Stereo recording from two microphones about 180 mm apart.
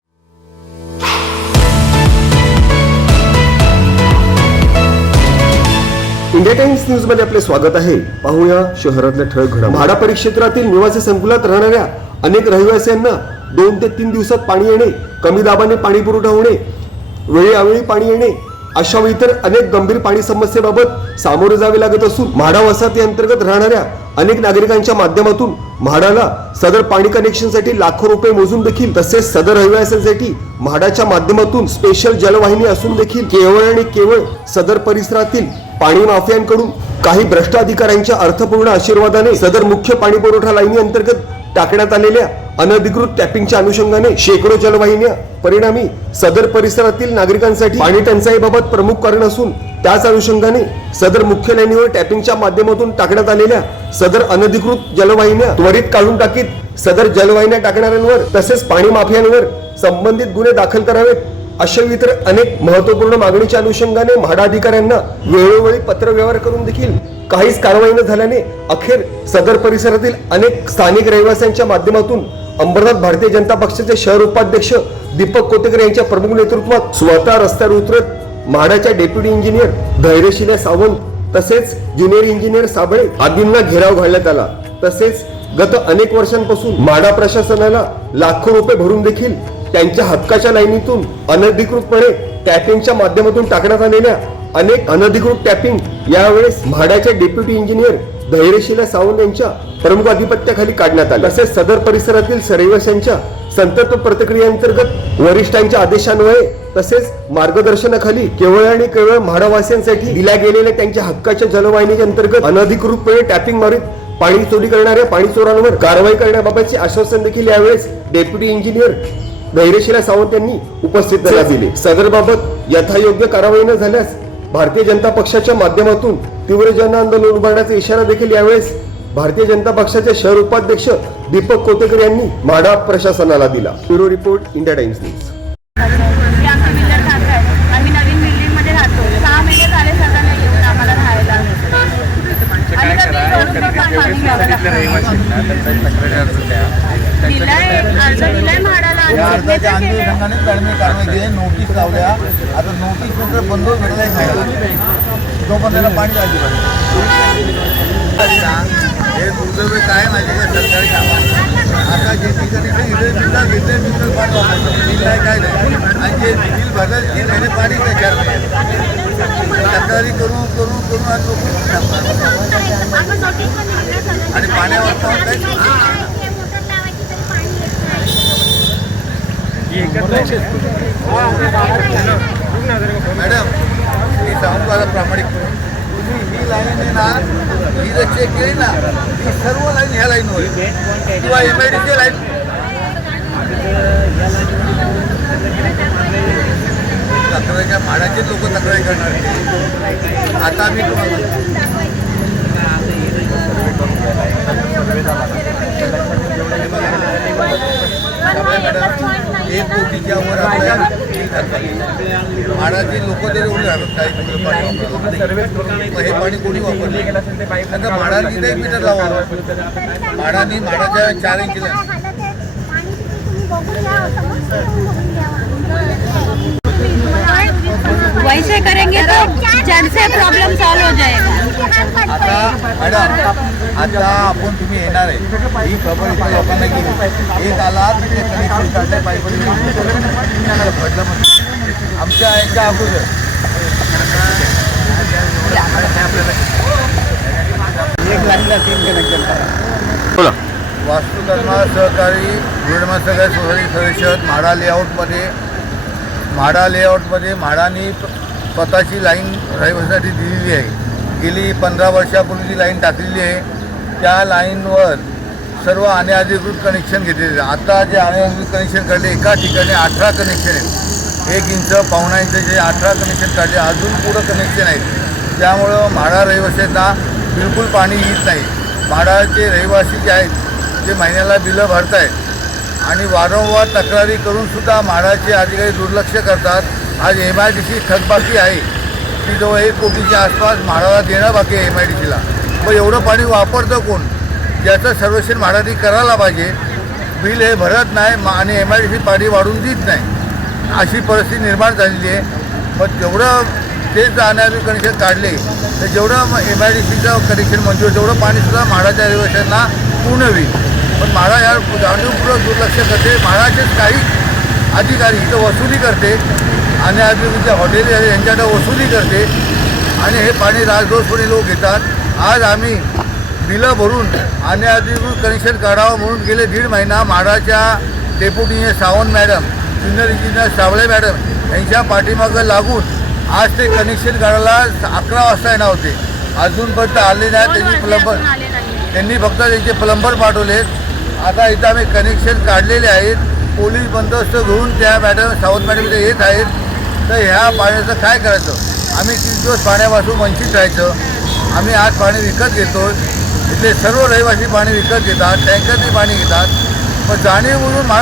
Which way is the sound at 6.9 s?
25° right (ahead or behind).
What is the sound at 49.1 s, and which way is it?
A man's voice, 20° right (ahead or behind).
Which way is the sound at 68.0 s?
15° right (ahead or behind).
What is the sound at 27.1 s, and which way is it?
A man's voice, 20° right (ahead or behind).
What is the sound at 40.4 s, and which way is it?
A man's voice, 15° right (ahead or behind).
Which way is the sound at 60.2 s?
20° right (ahead or behind).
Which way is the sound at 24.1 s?
15° right (ahead or behind).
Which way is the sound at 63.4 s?
15° right (ahead or behind).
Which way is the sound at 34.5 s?
20° right (ahead or behind).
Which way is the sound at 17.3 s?
20° right (ahead or behind).